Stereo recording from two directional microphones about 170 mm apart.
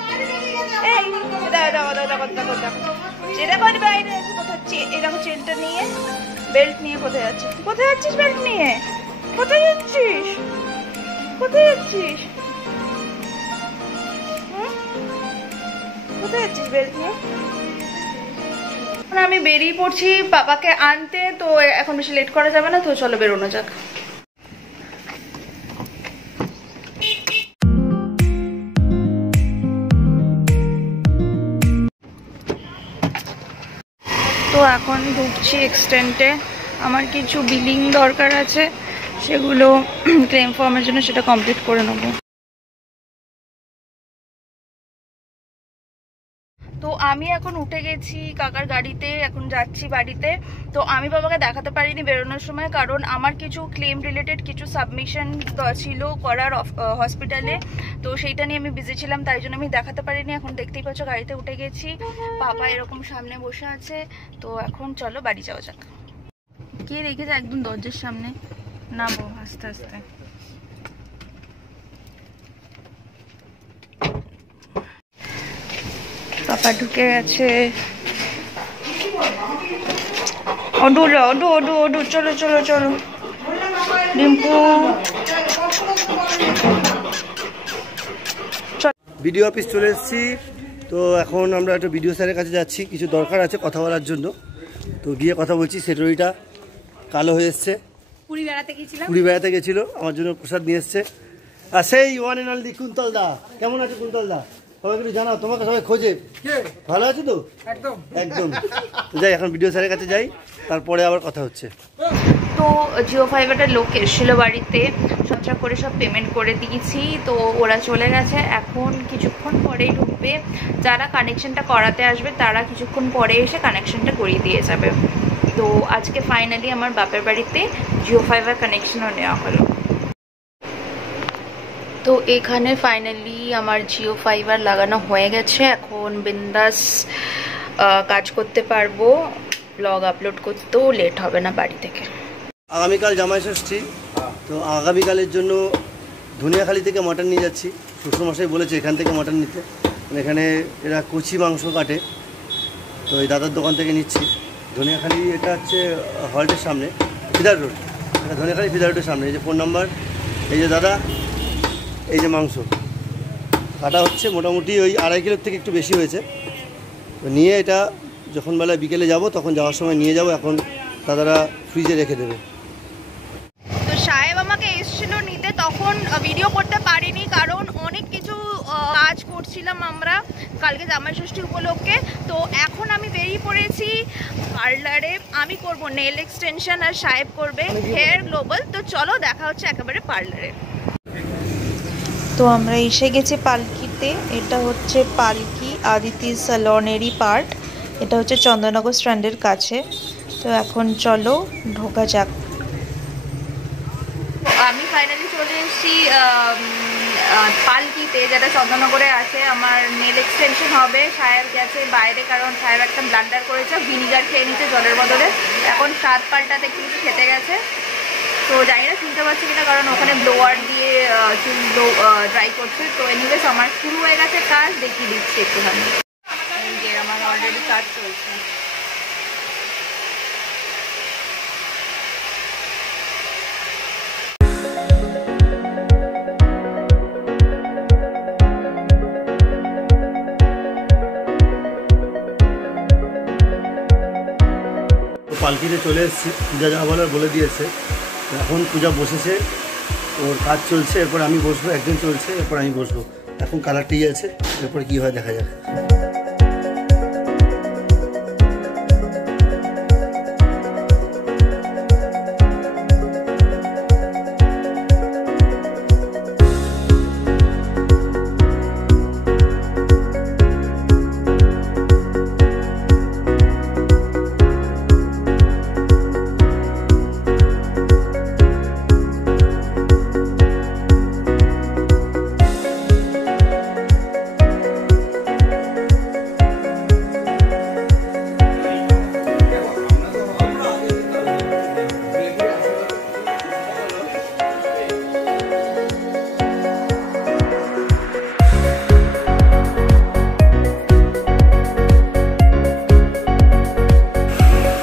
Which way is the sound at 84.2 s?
5° right (ahead or behind).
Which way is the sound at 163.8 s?
Centre (ahead or behind).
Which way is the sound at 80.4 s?
20° right (ahead or behind).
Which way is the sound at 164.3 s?
Centre (ahead or behind).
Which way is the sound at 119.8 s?
10° right (ahead or behind).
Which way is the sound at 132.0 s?
5° right (ahead or behind).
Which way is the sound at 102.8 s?
25° right (ahead or behind).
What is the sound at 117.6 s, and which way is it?
A woman's voice, 5° right (ahead or behind).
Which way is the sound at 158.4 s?
5° left (ahead or behind).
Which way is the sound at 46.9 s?
10° right (ahead or behind).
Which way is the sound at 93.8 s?
Centre (ahead or behind).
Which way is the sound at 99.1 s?
25° left (ahead or behind).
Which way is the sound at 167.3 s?
Centre (ahead or behind).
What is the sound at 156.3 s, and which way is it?
Speech, centre (ahead or behind).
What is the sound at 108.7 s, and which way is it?
Speech, 20° left (ahead or behind).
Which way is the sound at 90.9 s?
5° left (ahead or behind).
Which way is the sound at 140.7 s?
5° right (ahead or behind).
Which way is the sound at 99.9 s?
5° left (ahead or behind).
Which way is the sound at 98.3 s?
5° right (ahead or behind).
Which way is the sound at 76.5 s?
5° right (ahead or behind).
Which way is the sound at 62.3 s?
35° left (ahead or behind).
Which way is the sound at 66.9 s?
15° right (ahead or behind).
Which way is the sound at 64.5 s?
5° right (ahead or behind).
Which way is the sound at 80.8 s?
Centre (ahead or behind).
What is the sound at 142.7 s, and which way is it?
Speech, centre (ahead or behind).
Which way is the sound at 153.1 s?
Centre (ahead or behind).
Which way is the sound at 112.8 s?
10° right (ahead or behind).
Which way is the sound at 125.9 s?
5° right (ahead or behind).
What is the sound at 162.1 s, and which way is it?
Speech, 10° left (ahead or behind).